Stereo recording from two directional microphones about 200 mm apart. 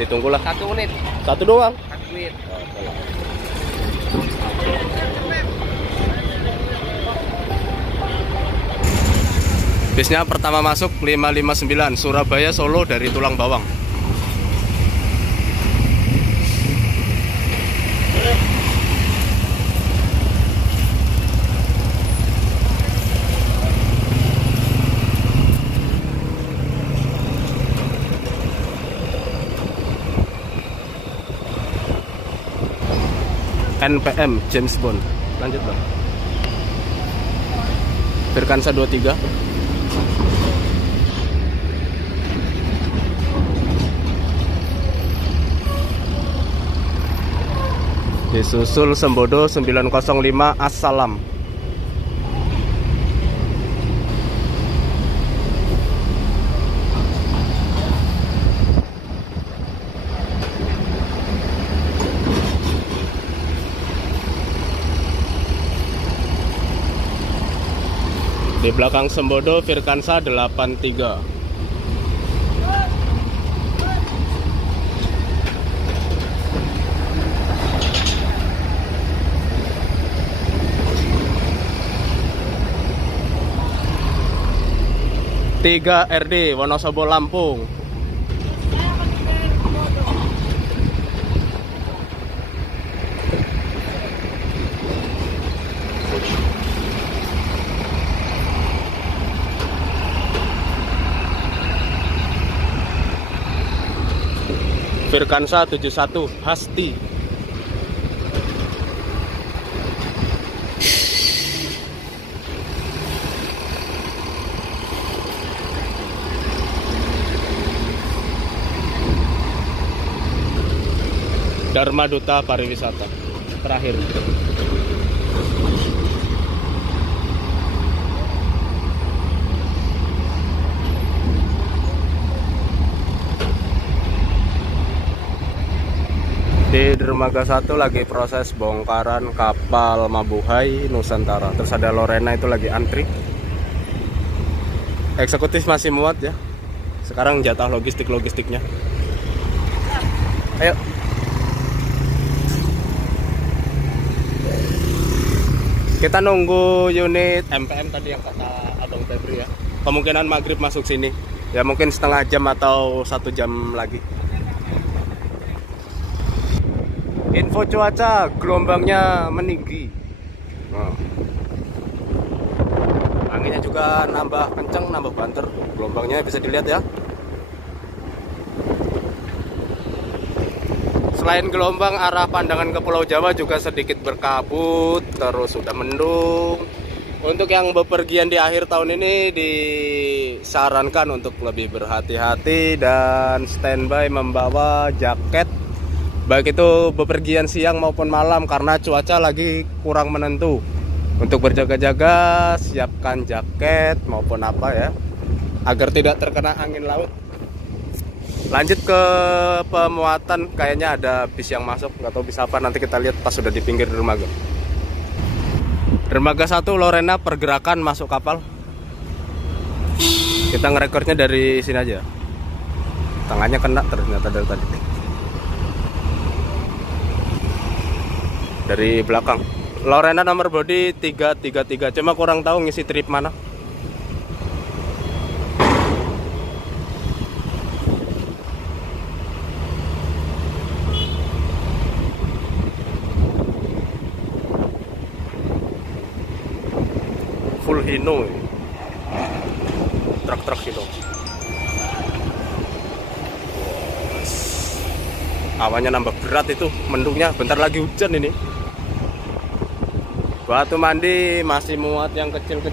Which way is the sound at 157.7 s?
55° right (ahead or behind).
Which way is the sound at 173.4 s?
15° left (ahead or behind).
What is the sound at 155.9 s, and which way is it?
Speech, 20° right (ahead or behind).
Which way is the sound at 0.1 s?
15° right (ahead or behind).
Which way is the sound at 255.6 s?
5° right (ahead or behind).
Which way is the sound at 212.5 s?
10° right (ahead or behind).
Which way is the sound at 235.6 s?
10° left (ahead or behind).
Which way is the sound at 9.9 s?
Centre (ahead or behind).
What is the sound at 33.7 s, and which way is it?
Speech, 5° right (ahead or behind).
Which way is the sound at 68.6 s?
40° right (ahead or behind).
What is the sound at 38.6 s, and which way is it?
Speech, 25° right (ahead or behind).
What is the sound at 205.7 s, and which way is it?
Speech, 25° right (ahead or behind).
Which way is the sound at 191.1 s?
30° right (ahead or behind).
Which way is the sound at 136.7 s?
10° right (ahead or behind).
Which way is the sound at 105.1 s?
25° right (ahead or behind).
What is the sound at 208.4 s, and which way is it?
Speech, 15° right (ahead or behind).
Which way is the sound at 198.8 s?
30° right (ahead or behind).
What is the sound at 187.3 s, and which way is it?
A man's voice, 35° right (ahead or behind).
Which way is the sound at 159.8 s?
30° right (ahead or behind).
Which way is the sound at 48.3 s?
20° right (ahead or behind).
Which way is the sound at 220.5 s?
5° right (ahead or behind).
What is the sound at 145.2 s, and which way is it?
Speech, 25° right (ahead or behind).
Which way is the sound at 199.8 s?
5° right (ahead or behind).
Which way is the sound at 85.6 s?
20° right (ahead or behind).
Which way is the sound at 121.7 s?
35° right (ahead or behind).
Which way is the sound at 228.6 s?
10° right (ahead or behind).